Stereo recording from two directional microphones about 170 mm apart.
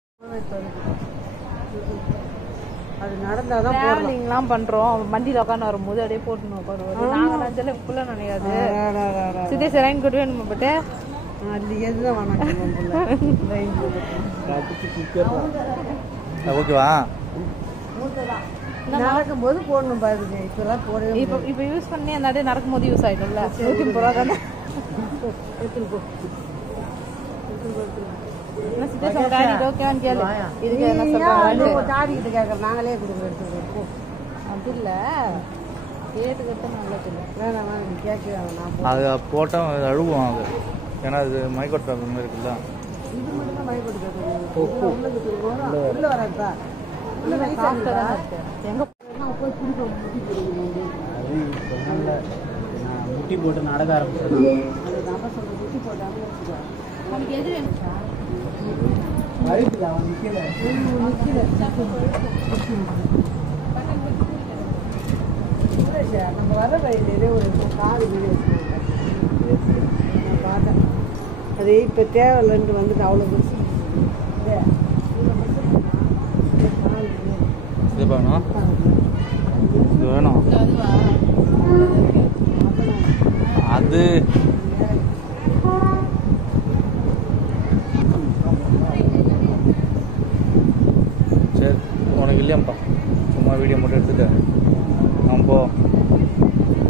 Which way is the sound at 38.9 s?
15° right (ahead or behind).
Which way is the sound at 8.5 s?
5° right (ahead or behind).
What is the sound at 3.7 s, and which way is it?
Speech, 5° right (ahead or behind).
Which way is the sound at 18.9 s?
15° right (ahead or behind).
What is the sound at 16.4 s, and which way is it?
Speech, 15° right (ahead or behind).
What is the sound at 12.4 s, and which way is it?
Speech, 10° right (ahead or behind).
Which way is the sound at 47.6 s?
10° right (ahead or behind).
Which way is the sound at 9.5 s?
15° right (ahead or behind).